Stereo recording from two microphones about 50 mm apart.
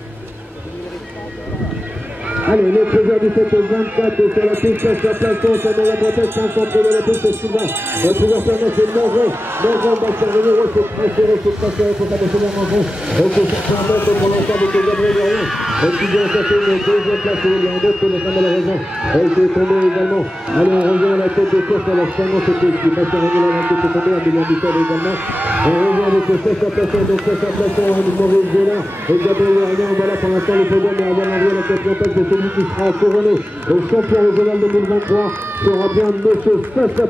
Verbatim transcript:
Allez, les plaisirs du sept au vingt-quatre sur la piste, sur la place d'Once, à la Bretagne, concentré de la piste, ce qui va pouvoir permettre c'est Mongeon. Mongeon va intervenir, c'est très serré, c'est très serré, c'est abaissé vers Mongeon. Ok, ça permet pour l'instant avec Gabriel Lorient, qui vient chercher une deuxième place, il y a un autre qui n'est pas malheureusement, elle qui est tombée également. Allez, on revient à la tête de course, alors finalement c'était qui va intervenir là, qui est tombé, Amélie Michel également. On revient avec le Cessa Plaçon, donc Cessa Plaçon, Maurice Gélin, et Gabriel Lorient, voilà pour l'instant le podium, mais avant d'enlever la quatrième place de celui qui sera couronné au champion régional deux mille vingt-trois sera bien M. Cessa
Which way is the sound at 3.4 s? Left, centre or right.
Right.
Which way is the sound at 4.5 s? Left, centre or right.
Right.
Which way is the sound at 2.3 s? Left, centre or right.
Right.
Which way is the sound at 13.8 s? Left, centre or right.
Left.